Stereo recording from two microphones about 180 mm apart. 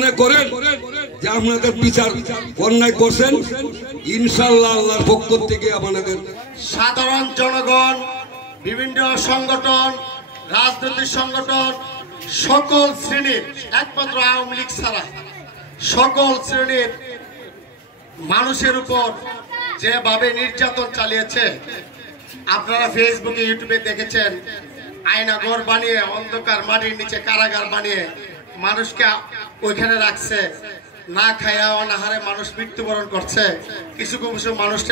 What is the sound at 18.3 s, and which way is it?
A man's voice, 65° left (ahead or behind).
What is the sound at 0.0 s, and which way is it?
A man's voice, 85° left.